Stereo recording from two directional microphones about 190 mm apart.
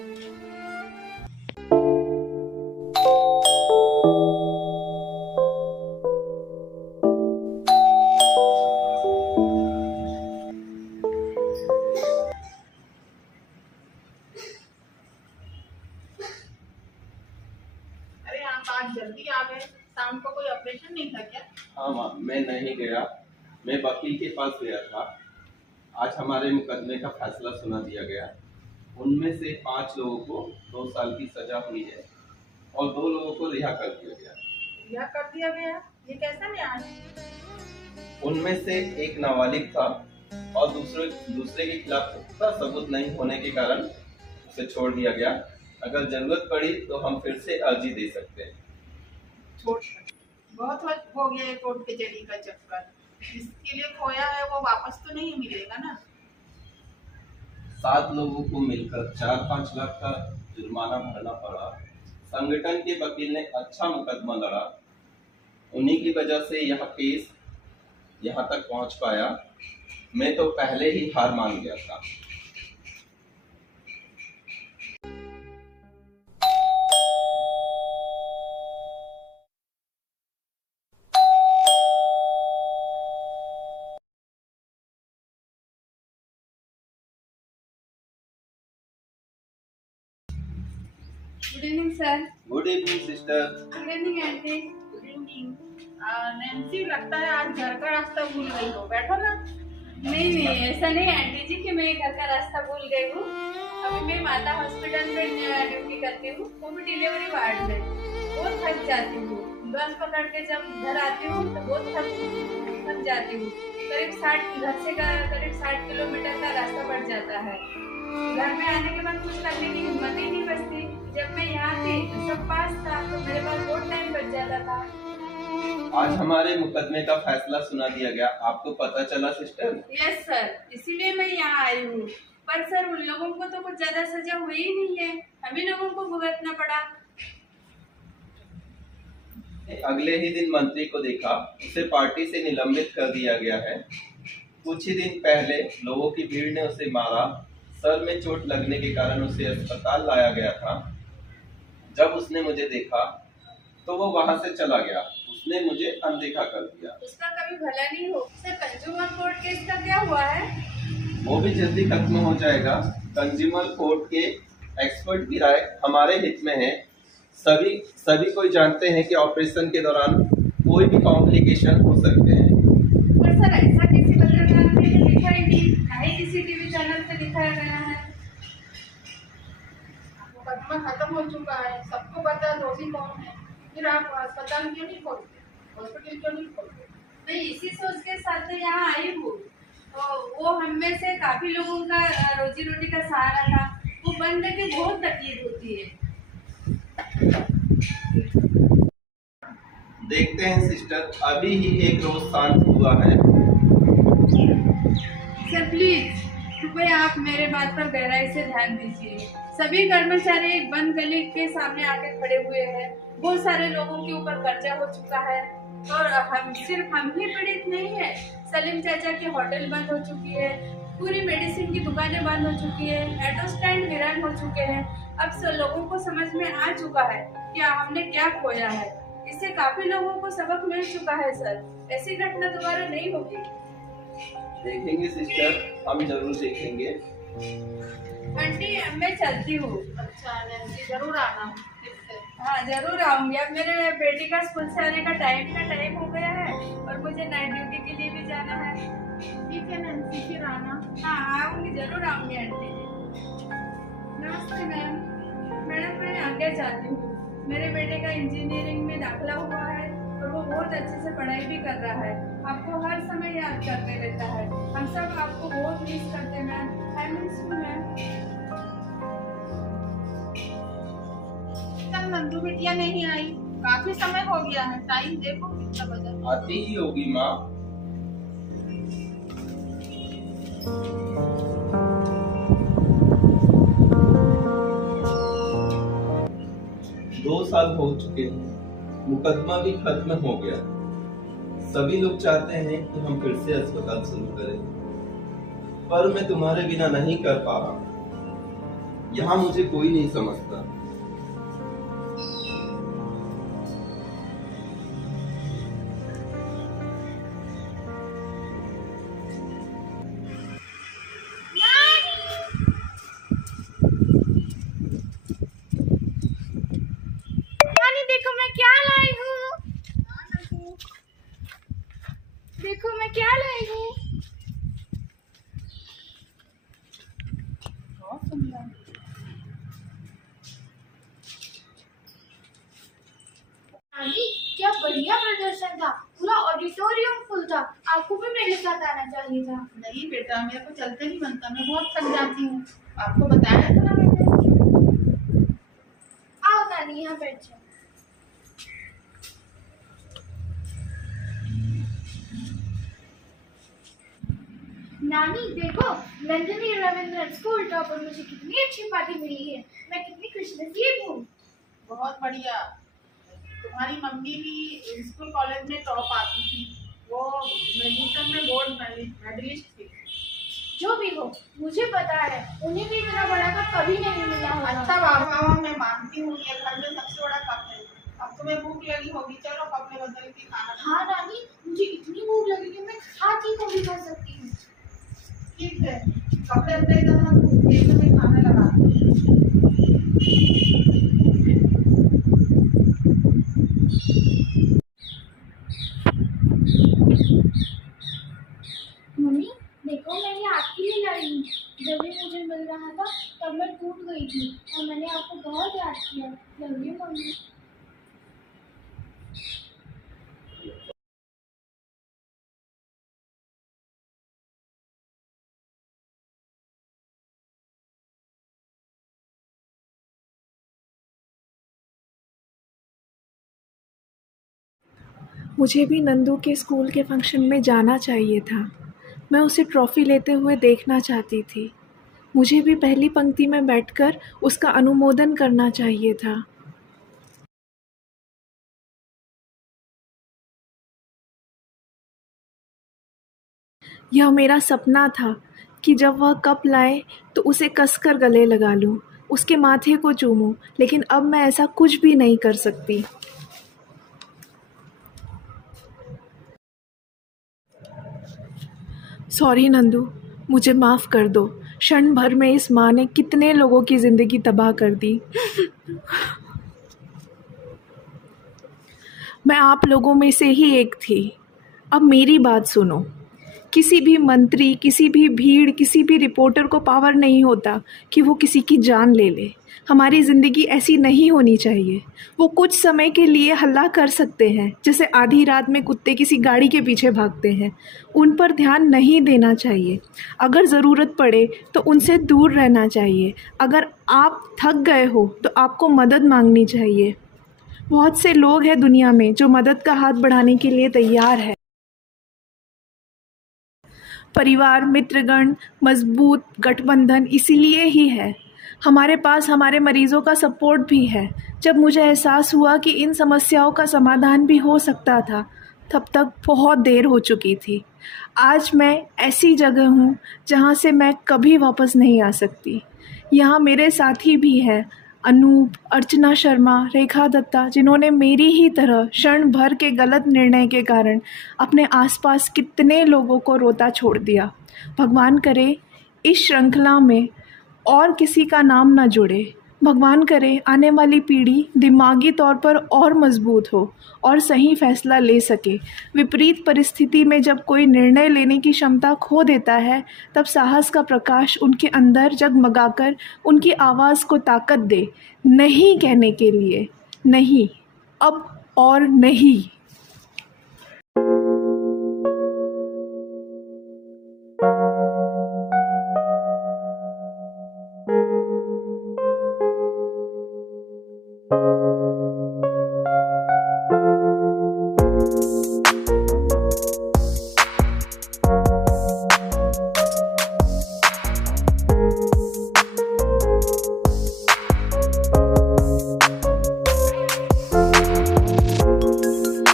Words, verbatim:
जल्दी आ गए, शाम को कोई ऑपरेशन नहीं था क्या? हाँ माँ, मैं नहीं गया, मैं वकील के पास गया था। आज हमारे मुकदमे का फैसला सुना दिया गया। उनमें से पांच लोगों को दो साल की सजा हुई है और दो लोगों को रिहा कर दिया गया। रिहा कर दिया गया? ये कैसा न्याय? उनमें से एक नाबालिग था और दूसरे दूसरे के खिलाफ पुख्ता सबूत नहीं होने के कारण उसे छोड़ दिया गया। अगर जरूरत पड़ी तो हम फिर से अर्जी दे सकते हैं। बहुत हो गया है कोर्ट कचहरी का चक्कर। जिसके लिए खोया है वो वापस तो नहीं मिलेगा ना? सात लोगों को मिलकर चार पाँच लाख का जुर्माना भरना पड़ा। संगठन के वकील ने अच्छा मुकदमा लड़ा, उन्हीं की वजह से यह केस यहाँ तक पहुँच पाया। मैं तो पहले ही हार मान गया था। Good evening sir. Good evening sister. Good evening aunty. Good evening. Nancy, लगता है आज घर का रास्ता भूल गई हो, बैठो ना। नहीं नहीं, ऐसा नहीं आंटी जी कि मैं घर का रास्ता भूल गई हूँ। अभी मैं माता हॉस्पिटल में ड्यूटी करती हूँ, वो भी डिलीवरी वार्ड में। बहुत थक जाती हूँ, बस पकड़ के जब घर आती हूँ तो बहुत थक थक जाती हूँ। करीब साठ घर से करीब साठ किलोमीटर का रास्ता पड़ जाता है। घर में आने के बाद कुछ करने की हिम्मत ही नहीं बचती। जब मैं यहाँ थी तो सब पास था, तो मेरे पास बहुत टाइम बच जाता था। आज हमारे मुकदमे का फैसला सुना दिया गया, आपको पता चला सिस्टर? यस सर, इसीलिए मैं यहाँ आई हूँ। पर सर, उन लोगों को तो कुछ ज्यादा सजा हुई ही नहीं है, हमें लोगों को भुगतना पड़ा। अगले ही दिन मंत्री को देखा, उसे पार्टी से निलंबित कर दिया गया है। कुछ ही दिन पहले लोगों की भीड़ ने उसे मारा। सर में चोट लगने के कारण उसे अस्पताल लाया गया था। जब उसने मुझे देखा तो वो वहां से चला गया। उसने मुझे अनदेखा कर दिया। उसका कभी भला नहीं हो। सर कंज्यूमर कोर्ट केस का क्या हुआ है? वो भी जल्दी खत्म हो जाएगा। कंज्यूमर कोर्ट के एक्सपर्ट की राय हमारे हित में है। सभी सभी कोई जानते हैं कि ऑपरेशन के दौरान कोई भी कॉम्प्लिकेशन हो सकते हैं। पर सर ऐसा किसी पत्रकार ने लिखा ही नहीं, नहीं किसी टीवी चैनल पे दिखाया गया है। मुकदमा खत्म हो चुका है, सबको पता है दोषी कौन है, फिर आप अस्पताल क्यों नहीं खोलते, हॉस्पिटल क्यों नहीं खोलते? मैं इसी सोच के साथ यहाँ आई हूँ। तो वो हम में से काफी लोगों का रोजी रोटी का सहारा था, वो बंद की बहुत तकलीफ होती है। देखते हैं सिस्टर, अभी ही एक रोज शांत हुआ है। सर प्लीज कृपया आप मेरे बात पर गहराई से ध्यान दीजिए। सभी कर्मचारी एक बंद गली के सामने आके खड़े हुए हैं। बहुत सारे लोगों के ऊपर कर्जा हो चुका है और हम सिर्फ हम ही पीड़ित नहीं है। सलीम चाचा की होटल बंद हो चुकी है, पूरी मेडिसिन की दुकानें बंद हो चुकी है, ऑटो स्टैंड वीरान हो चुके हैं। अब सब लोगों को समझ में आ चुका है कि हमने क्या खोया है। इससे काफी लोगों को सबक मिल चुका है। सर ऐसी घटना दोबारा नहीं होगी। देखेंगे सिस्टर, हम जरूर देखेंगे। आंटी मैं चलती हूँ। अच्छा नैन्सी जरूर आना। हाँ जरूर आऊंगी। अब मेरे बेटी का स्कूल से आने का टाइम का टाइम हो गया है और मुझे नाइट ड्यूटी के लिए भी जाना है। ठीक है नैन्सी फिर आना। हाँ आऊंगी, जरूर आऊंगी आंटी। नमस्ते मैम। मैडम मैं आगे जाती हूँ। मेरे बेटे का इंजीनियरिंग में दाखिला हुआ है और वो बहुत अच्छे से पढ़ाई भी कर रहा है। आपको हर समय याद करते रहता है। हम सब आपको बहुत मिस करते हैं ma'am. I miss you ma'am. Nandu बिटिया नहीं आई, काफी समय हो गया है। टाइम देखो कितना बजा। आती ही होगी माँ। दो साल हो चुके हैं, मुकदमा भी खत्म हो गया। सभी लोग चाहते हैं कि हम फिर से अस्पताल शुरू करें, पर मैं तुम्हारे बिना नहीं कर पा रहा। यहाँ मुझे कोई नहीं समझता। देखो मैं क्या लाई हूँ। क्या बढ़िया प्रदर्शन था, पूरा ऑडिटोरियम फुल था। आपको भी मेरे साथ आना चाहिए था। नहीं बेटा, मेरे को चलते नहीं बनता, मैं बहुत थक जाती हूँ। आपको बताया था ना मैंने। आओ नानी, यहाँ बैठ जाओ। नानी देखो, नंदिनी रविंद्रन स्कूल टॉपर, मुझे कितनी अच्छी पार्टी मिली है। मैं कितनी खुशनसीब हूँ। बहुत बढ़िया। तुम्हारी मम्मी भी स्कूल कॉलेज में टॉप आती थी, वो मेडिकल में गोल्ड मेडलिस्ट थी। जो भी हो, मुझे पता है उन्हें भी इतना बड़ा कप कभी नहीं मिला होगा। अच्छा बाबा, मैं मानती हूँ ये घर में सबसे बड़ा कप है। अब तुम्हें भूख लगी होगी, चलो कपड़े बदल के खाना। हाँ नानी, मुझे इतनी भूख लगी कि मैं हाथी को भी खा सकती हूँ। ठीक है, कपड़े अपने इधर में खाने लगा। मम्मी देखो, मैं ये आपके लिए लाई हूँ। जब ये मुझे मिल रहा था तब मैं टूट गई थी और मैंने आपको बहुत याद किया। Love you mummy. मुझे भी नंदू के स्कूल के फंक्शन में जाना चाहिए था। मैं उसे ट्रॉफ़ी लेते हुए देखना चाहती थी। मुझे भी पहली पंक्ति में बैठकर उसका अनुमोदन करना चाहिए था। यह मेरा सपना था कि जब वह कप लाए तो उसे कसकर गले लगा लूं, उसके माथे को चूमूं, लेकिन अब मैं ऐसा कुछ भी नहीं कर सकती। सॉरी नंदू, मुझे माफ़ कर दो। क्षण भर में इस माँ ने कितने लोगों की ज़िंदगी तबाह कर दी। मैं आप लोगों में से ही एक थी। अब मेरी बात सुनो। किसी भी मंत्री, किसी भी भीड़, किसी भी रिपोर्टर को पावर नहीं होता कि वो किसी की जान ले ले। हमारी ज़िंदगी ऐसी नहीं होनी चाहिए। वो कुछ समय के लिए हल्ला कर सकते हैं, जैसे आधी रात में कुत्ते किसी गाड़ी के पीछे भागते हैं। उन पर ध्यान नहीं देना चाहिए। अगर ज़रूरत पड़े तो उनसे दूर रहना चाहिए। अगर आप थक गए हो तो आपको मदद मांगनी चाहिए। बहुत से लोग हैं दुनिया में जो मदद का हाथ बढ़ाने के लिए तैयार है। परिवार, मित्रगण, मजबूत गठबंधन इसीलिए ही है। हमारे पास हमारे मरीज़ों का सपोर्ट भी है। जब मुझे एहसास हुआ कि इन समस्याओं का समाधान भी हो सकता था, तब तक बहुत देर हो चुकी थी। आज मैं ऐसी जगह हूँ जहाँ से मैं कभी वापस नहीं आ सकती। यहाँ मेरे साथी भी हैं, अनूप, अर्चना शर्मा, रेखा दत्ता, जिन्होंने मेरी ही तरह क्षण भर के गलत निर्णय के कारण अपने आसपास कितने लोगों को रोता छोड़ दिया। भगवान करे इस श्रृंखला में और किसी का नाम न जुड़े। भगवान करे आने वाली पीढ़ी दिमागी तौर पर और मजबूत हो और सही फैसला ले सके। विपरीत परिस्थिति में जब कोई निर्णय लेने की क्षमता खो देता है, तब साहस का प्रकाश उनके अंदर जगमगाकर उनकी आवाज़ को ताकत दे, नहीं कहने के लिए, नहीं, अब और नहीं।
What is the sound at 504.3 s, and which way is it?
A woman's voice, 60° left (ahead or behind).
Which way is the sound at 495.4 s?
55° left (ahead or behind).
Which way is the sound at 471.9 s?
55° left (ahead or behind).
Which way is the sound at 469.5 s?
50° left (ahead or behind).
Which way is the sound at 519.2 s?
60° left (ahead or behind).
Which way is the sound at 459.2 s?
50° left (ahead or behind).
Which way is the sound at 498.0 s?
60° left (ahead or behind).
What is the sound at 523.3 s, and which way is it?
Speech, 60° left (ahead or behind).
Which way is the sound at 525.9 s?
60° left (ahead or behind).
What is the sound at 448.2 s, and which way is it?
Speech, 55° left (ahead or behind).